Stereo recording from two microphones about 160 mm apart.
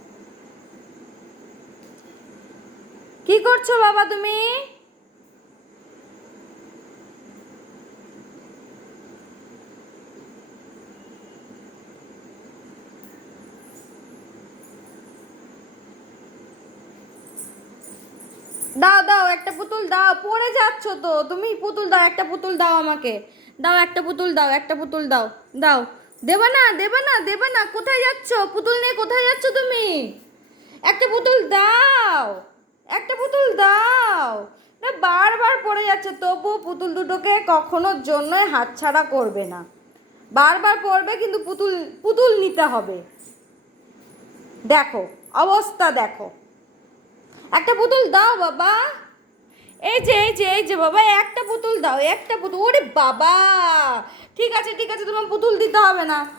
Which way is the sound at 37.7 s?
20° right (ahead or behind).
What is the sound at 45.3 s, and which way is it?
A child's voice, 20° right (ahead or behind).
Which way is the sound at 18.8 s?
15° right (ahead or behind).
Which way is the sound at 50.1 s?
35° right (ahead or behind).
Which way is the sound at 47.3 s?
20° right (ahead or behind).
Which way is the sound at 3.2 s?
15° right (ahead or behind).